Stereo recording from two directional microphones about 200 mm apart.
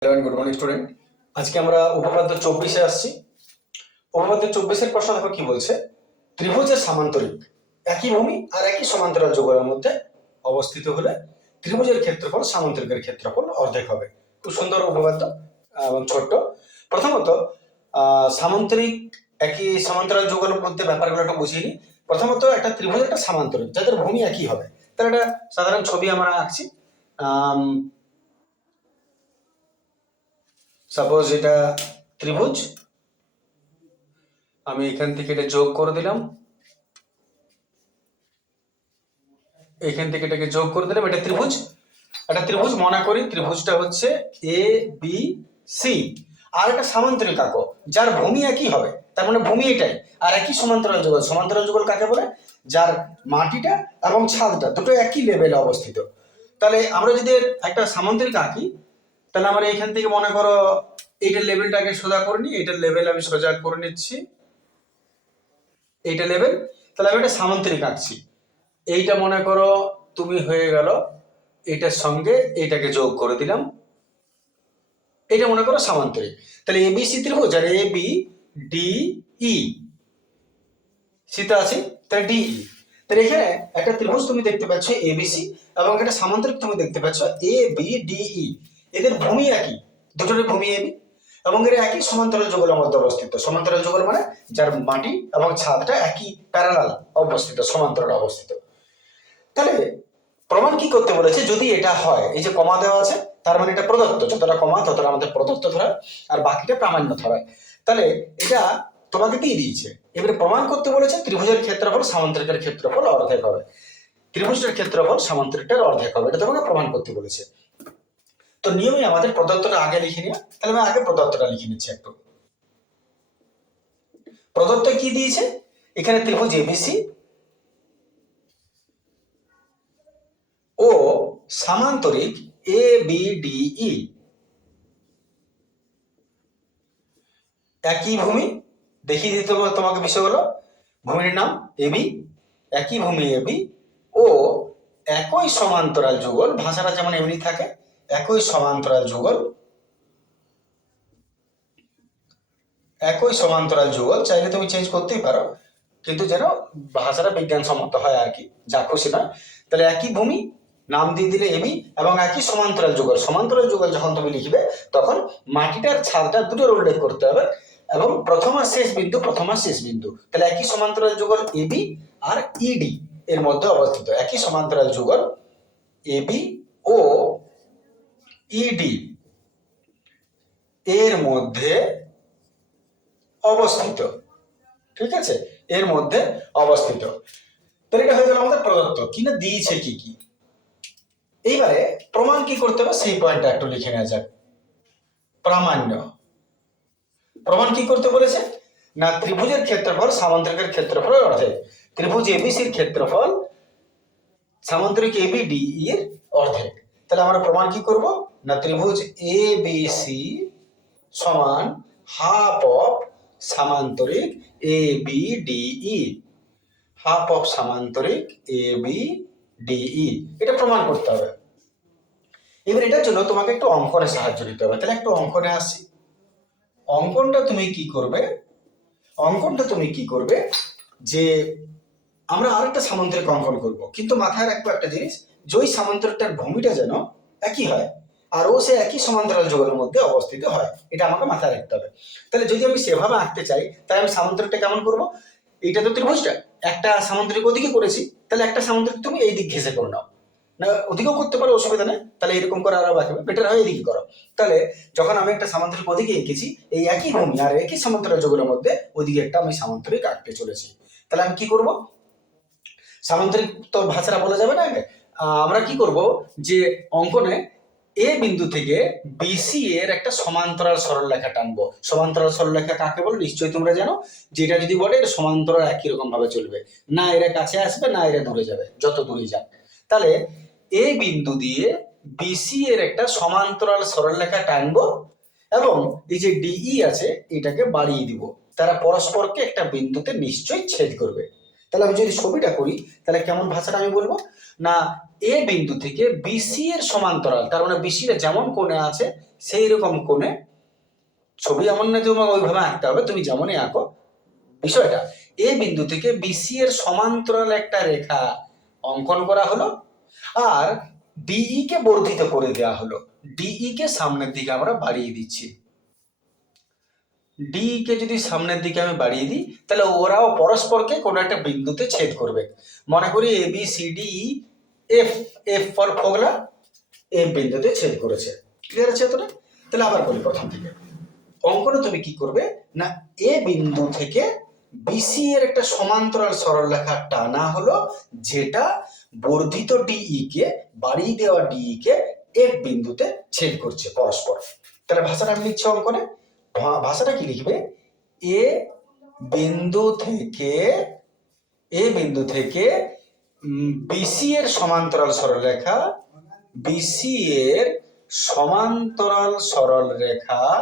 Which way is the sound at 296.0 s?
Centre (ahead or behind).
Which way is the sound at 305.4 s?
Centre (ahead or behind).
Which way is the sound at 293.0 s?
15° left (ahead or behind).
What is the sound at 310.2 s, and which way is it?
Speech, 10° left (ahead or behind).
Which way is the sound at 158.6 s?
10° left (ahead or behind).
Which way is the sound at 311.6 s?
10° left (ahead or behind).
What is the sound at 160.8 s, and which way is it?
Speech, 10° left (ahead or behind).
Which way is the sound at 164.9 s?
10° left (ahead or behind).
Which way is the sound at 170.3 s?
15° left (ahead or behind).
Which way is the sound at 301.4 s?
Centre (ahead or behind).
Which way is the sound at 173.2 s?
15° left (ahead or behind).